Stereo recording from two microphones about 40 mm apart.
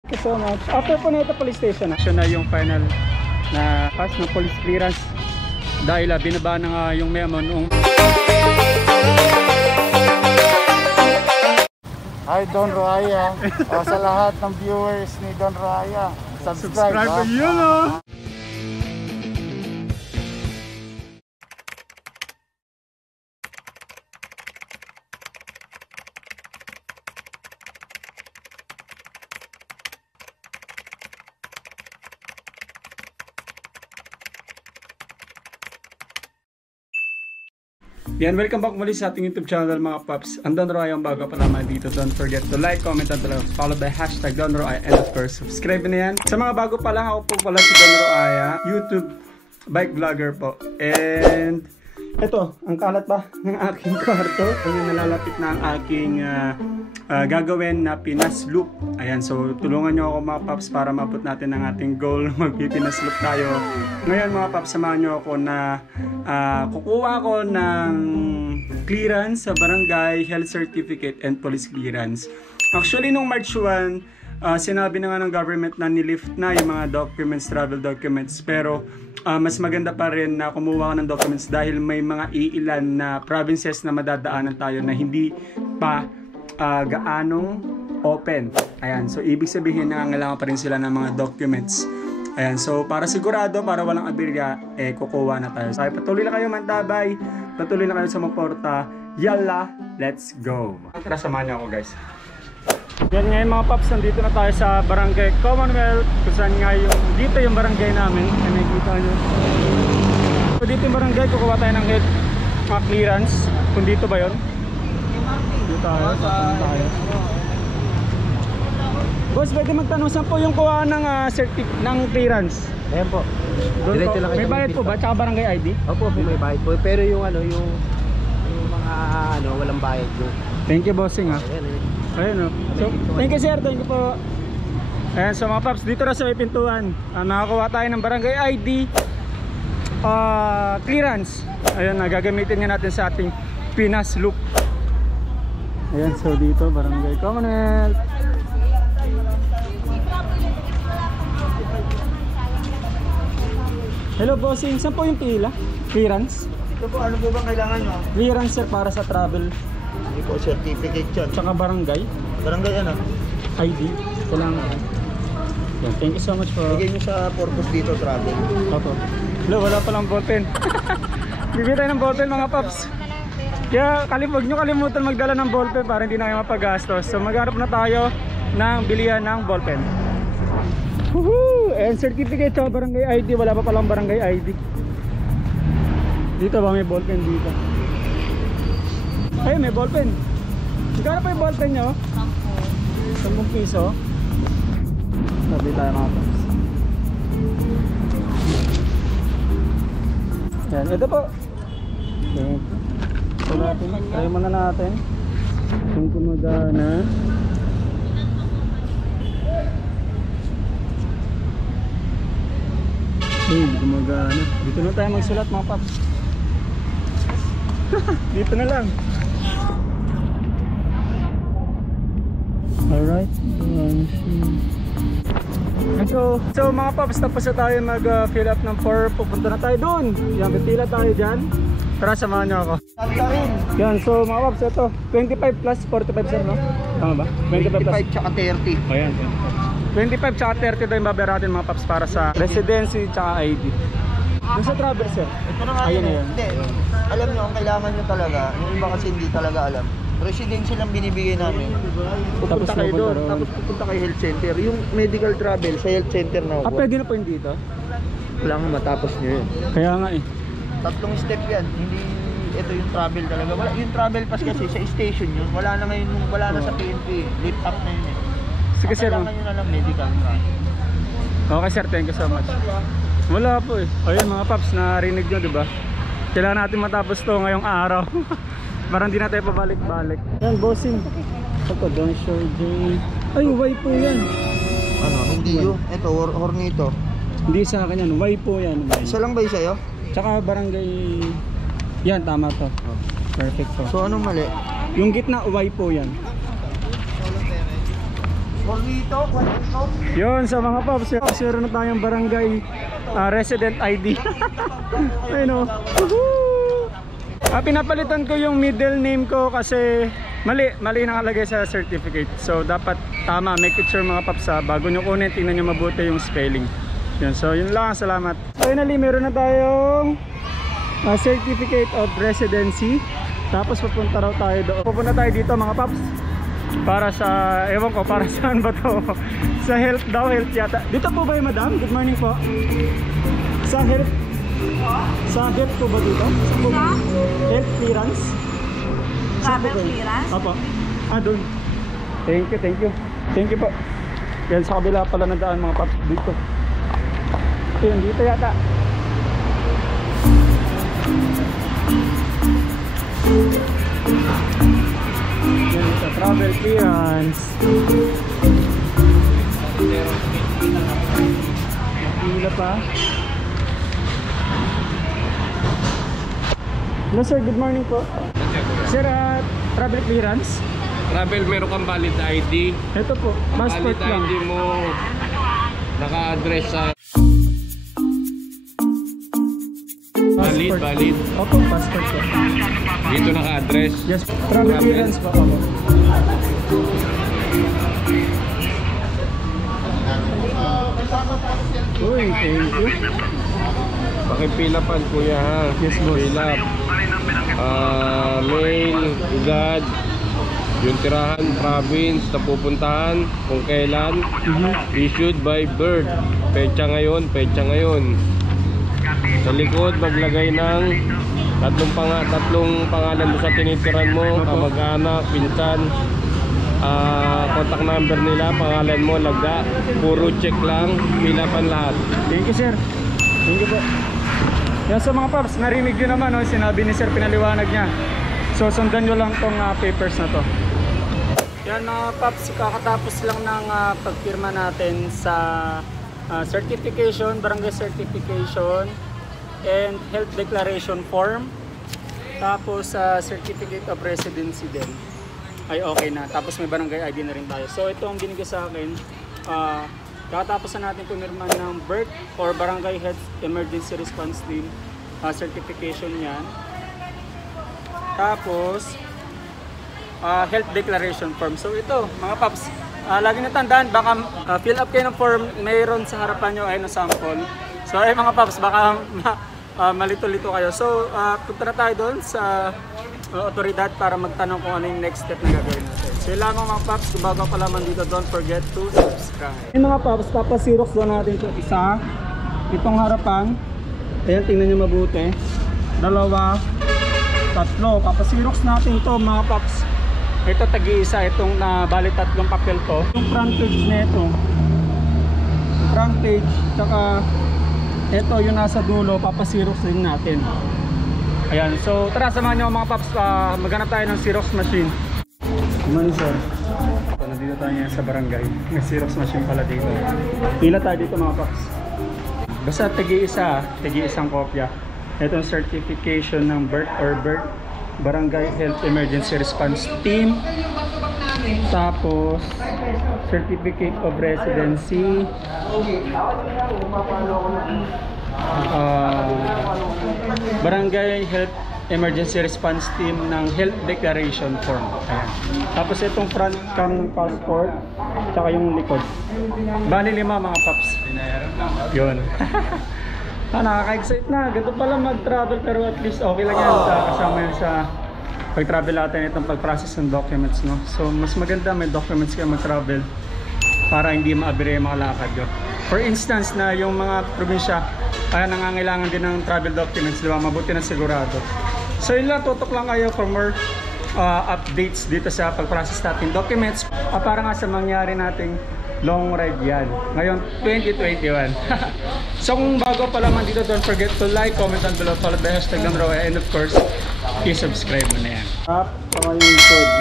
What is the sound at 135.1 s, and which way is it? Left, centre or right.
Speech, centre.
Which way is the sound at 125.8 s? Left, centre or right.
Left.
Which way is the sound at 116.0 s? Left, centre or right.
Left.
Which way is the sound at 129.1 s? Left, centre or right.
Centre.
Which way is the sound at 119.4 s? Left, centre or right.
Left.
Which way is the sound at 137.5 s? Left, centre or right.
Centre.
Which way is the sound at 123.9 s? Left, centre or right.
Left.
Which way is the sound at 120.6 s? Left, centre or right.
Centre.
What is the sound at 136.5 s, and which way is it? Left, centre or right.
Speech, left.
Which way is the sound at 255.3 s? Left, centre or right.
Left.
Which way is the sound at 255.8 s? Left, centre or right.
Centre.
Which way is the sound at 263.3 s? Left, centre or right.
Centre.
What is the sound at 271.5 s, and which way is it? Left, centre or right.
Speech, left.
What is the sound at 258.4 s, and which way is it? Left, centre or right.
Speech, left.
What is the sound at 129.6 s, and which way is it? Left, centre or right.
Speech, left.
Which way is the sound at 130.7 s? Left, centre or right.
Centre.